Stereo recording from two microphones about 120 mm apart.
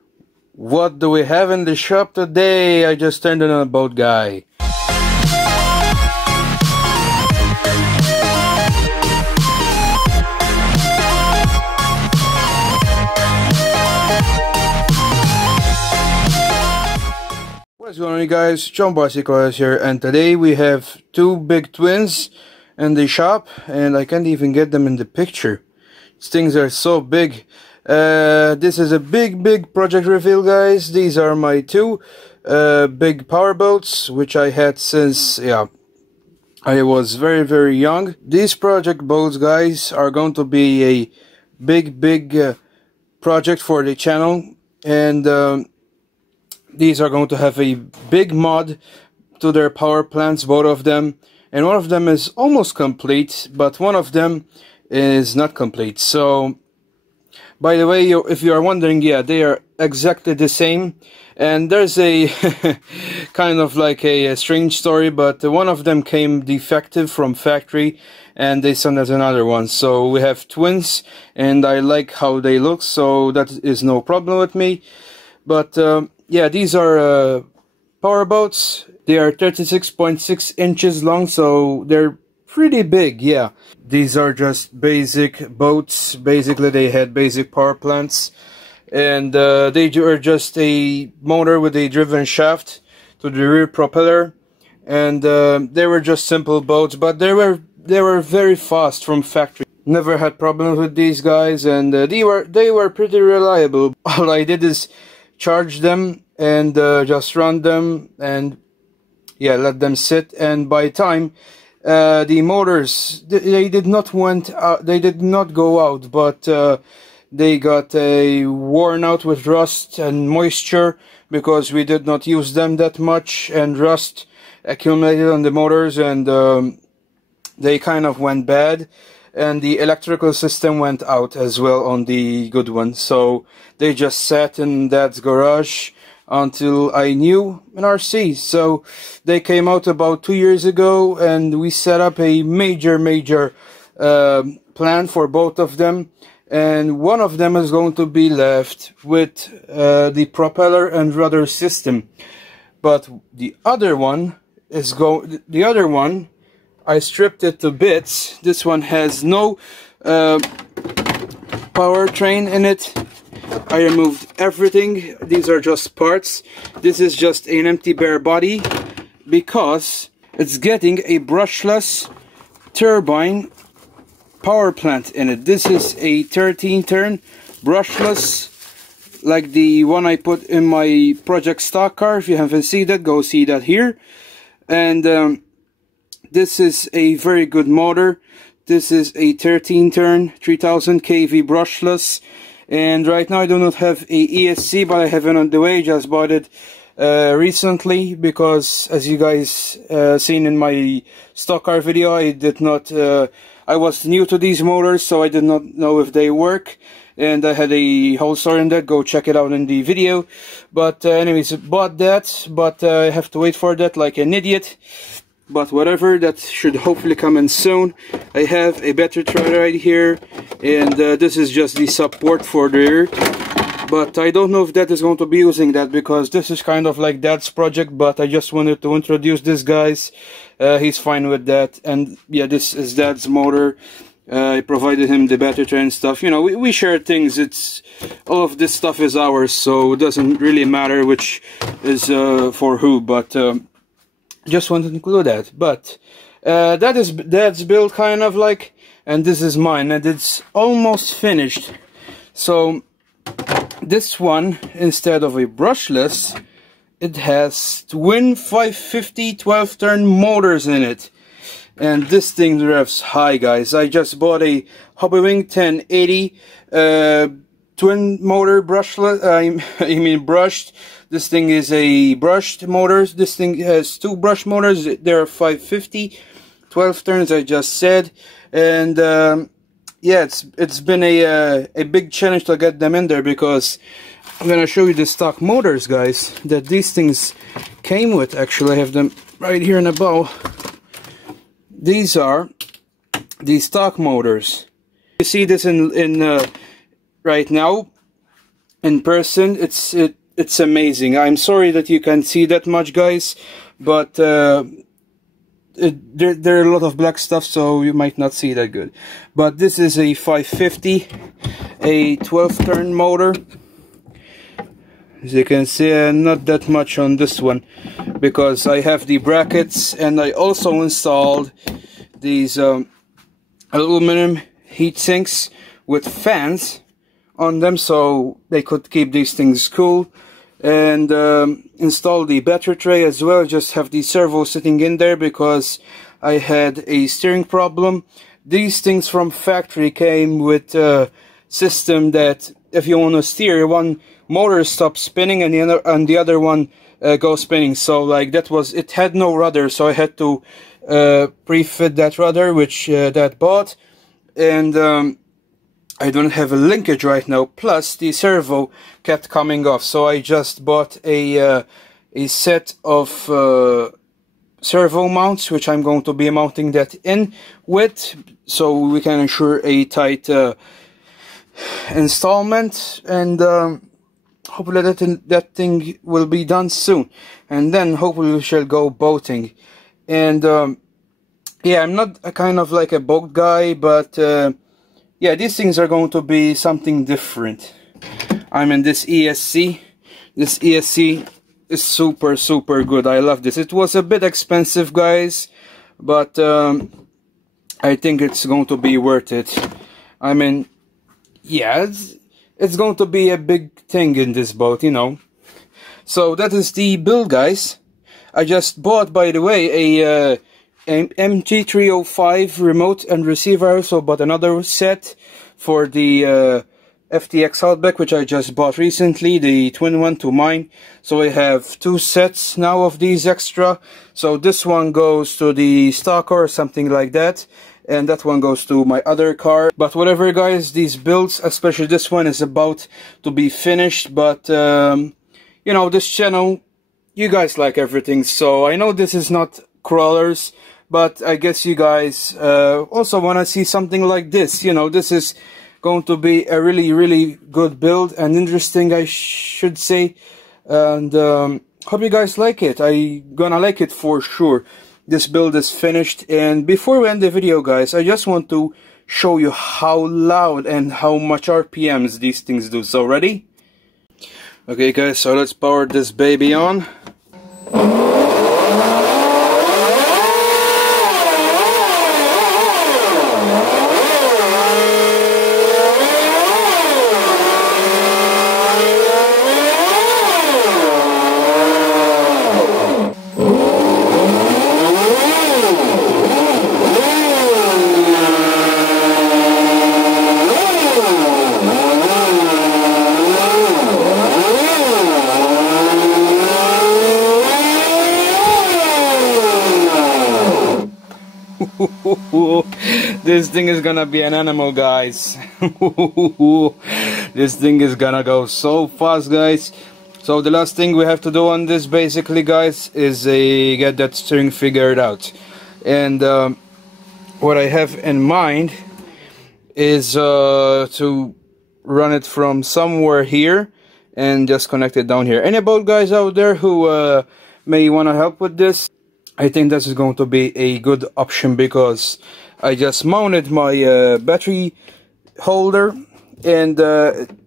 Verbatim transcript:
What do we have in the shop today? I just turned on a boat guy. What's going on, you guys? John Bicycles here, and today we have two big twins in the shop, and I can't even get them in the picture. These things are so big. Uh, this is a big, big project reveal, guys. These are my two uh, big power boats, which I had since, yeah, I was very, very young. These project boats, guys, are going to be a big, big uh, project for the channel, and um, these are going to have a big mod to their power plants, both of them, and one of them is almost complete, but one of them is not complete. So, by the way, if you are wondering, yeah, they are exactly the same, and there's a kind of like a, a strange story, but one of them came defective from factory, and they sent us another one. So we have twins, and I like how they look, so that is no problem with me. But um, yeah, these are uh, power boats. They are thirty-six point six inches long, so they're pretty big, yeah. These are just basic boats. Basically, they had basic power plants, and uh, they are just a motor with a driven shaft to the rear propeller, and uh, they were just simple boats, but they were they were very fast from factory. Never had problems with these guys, and uh, they were they were pretty reliable. All I did is charge them and uh, just run them and yeah, let them sit, and by time uh, the motors they did not went out, they did not go out, but uh, they got a uh, worn out with rust and moisture because we did not use them that much, and rust accumulated on the motors, and um, they kind of went bad, and the electrical system went out as well on the good one. So they just sat in Dad's garage until I knew an R C. So they came out about two years ago, and we set up a major, major uh, plan for both of them. And one of them is going to be left with uh, the propeller and rudder system, but the other one is go. The other one, I stripped it to bits. This one has no uh, powertrain in it. I removed everything. These are just parts. This is just an empty bare body because it's getting a brushless turbine power plant in it. This is a thirteen turn brushless, like the one I put in my project stock car. If you haven't seen that, go see that here. And um, this is a very good motor. This is a thirteen turn three thousand K V brushless, and right now I do not have a E S C, but I have it on the way. Just bought it uh, recently because, as you guys uh, seen in my stock car video, I did not uh, I was new to these motors, so I did not know if they work, and I had a whole story on that. Go check it out in the video. But uh, anyways, bought that, but uh, I have to wait for that like an idiot. But whatever, that should hopefully come in soon. I have a battery tray right here, and uh, this is just the support for the rear. But I don't know if that is going to be using that, because this is kind of like Dad's project, but I just wanted to introduce this, guys. Uh, he's fine with that. And yeah, this is Dad's motor. Uh, I provided him the battery tray and stuff. You know, we, we share things. It's all of this stuff is ours, so it doesn't really matter which is uh, for who. But um, just wanted to include that. But uh, that is Dad's build, kind of like, and this is mine, and it's almost finished. So this one, instead of a brushless, it has twin five fifty twelve turn motors in it, and this thing revs high, guys. I just bought a Hobbywing ten eighty uh, twin motor brushless. I, I mean brushed. This thing is a brushed motor. This thing has two brush motors. They're five fifty, twelve turns I just said, and um, yeah, it's it's been a uh, a big challenge to get them in there, because I'm gonna show you the stock motors, guys, that these things came with. Actually, I have them right here in a bow. These are the stock motors. You see this in in uh, right now in person. It's it it's amazing. I'm sorry that you can't see that much, guys, but uh, it, there there are a lot of black stuff, so you might not see that good. But this is a five fifty, a twelve turn motor. As you can see, uh, not that much on this one, because I have the brackets, and I also installed these um, aluminum heat sinks with fans on them, so they could keep these things cool. And um, install the battery tray as well. Just have the servo sitting in there because I had a steering problem. These things from factory came with a system that if you want to steer, one motor stops spinning and the other, and the other one uh, goes spinning. So like that was, it had no rudder, so I had to uh, pre-fit that rudder, which uh, that bought. And um, I don't have a linkage right now, plus the servo kept coming off, so I just bought a uh, a set of uh, servo mounts, which I'm going to be mounting that in with, so we can ensure a tight uh, installment, and um, hopefully that, that thing will be done soon, and then hopefully we shall go boating. And um, yeah, I'm not a kind of like a boat guy, but uh, yeah, these things are going to be something different. I'm in this E S C. This E S C is super, super good. I love this. It was a bit expensive, guys, but um, I think it's going to be worth it. I mean, yeah, it's, it's going to be a big thing in this boat, you know. So that is the build, guys. I just bought, by the way, a... Uh, M T three oh five remote and receiver. I also bought another set for the uh, F T X Outback, which I just bought recently, the twin one to mine. So I have two sets now of these extra. So this one goes to the stock car or something like that, and that one goes to my other car. But whatever, guys, these builds, especially this one, is about to be finished. But um, you know, this channel, you guys like everything, so I know this is not crawlers, but I guess you guys uh, also want to see something like this. You know, this is going to be a really, really good build, and interesting, I should say. And um, hope you guys like it. I'm gonna like it for sure. This build is finished. And before we end the video, guys, I just want to show you how loud and how much R P Ms these things do. So ready? Okay, guys, so let's power this baby on. This thing is gonna be an animal, guys. This thing is gonna go so fast, guys. So the last thing we have to do on this, basically, guys, is uh, get that steering figured out. And um, what I have in mind is uh, to run it from somewhere here and just connect it down here. Any boat guys out there who uh, may want to help with this, I think this is going to be a good option, because I just mounted my uh, battery holder, and uh,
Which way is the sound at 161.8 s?
5° left (ahead or behind).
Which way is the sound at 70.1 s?
5° left (ahead or behind).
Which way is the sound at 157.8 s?
Centre (ahead or behind).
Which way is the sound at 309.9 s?
Centre (ahead or behind).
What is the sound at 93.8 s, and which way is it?
Speech, 5° right (ahead or behind).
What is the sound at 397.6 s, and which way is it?
Speech, 10° left (ahead or behind).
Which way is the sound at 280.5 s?
Centre (ahead or behind).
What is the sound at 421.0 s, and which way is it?
Speech, 10° left (ahead or behind).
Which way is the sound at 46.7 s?
Centre (ahead or behind).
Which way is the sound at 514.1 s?
Centre (ahead or behind).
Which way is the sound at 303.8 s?
10° right (ahead or behind).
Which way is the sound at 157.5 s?
15° right (ahead or behind).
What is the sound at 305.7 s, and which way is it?
Speech, 10° right (ahead or behind).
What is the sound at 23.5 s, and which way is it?
Speech, centre (ahead or behind).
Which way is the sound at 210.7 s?
10° left (ahead or behind).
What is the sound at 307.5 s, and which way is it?
Speech, 15° right (ahead or behind).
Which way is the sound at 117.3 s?
5° left (ahead or behind).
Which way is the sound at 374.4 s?
10° left (ahead or behind).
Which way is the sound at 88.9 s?
15° right (ahead or behind).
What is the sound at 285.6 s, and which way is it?
Speech, 25° left (ahead or behind).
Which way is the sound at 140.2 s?
10° left (ahead or behind).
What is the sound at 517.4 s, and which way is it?
A man's voice, 10° right (ahead or behind).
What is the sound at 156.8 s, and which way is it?
Speech, 35° right (ahead or behind).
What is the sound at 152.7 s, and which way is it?
Speech, centre (ahead or behind).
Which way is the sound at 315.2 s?
Centre (ahead or behind).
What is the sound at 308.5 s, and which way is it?
Speech, 25° right (ahead or behind).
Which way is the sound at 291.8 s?
25° left (ahead or behind).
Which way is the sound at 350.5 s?
5° left (ahead or behind).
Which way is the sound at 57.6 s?
Centre (ahead or behind).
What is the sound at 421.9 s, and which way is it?
Speech, 10° left (ahead or behind).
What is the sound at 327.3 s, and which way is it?
Speech, 5° left (ahead or behind).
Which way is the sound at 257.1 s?
10° left (ahead or behind).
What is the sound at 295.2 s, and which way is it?
Speech, 5° left (ahead or behind).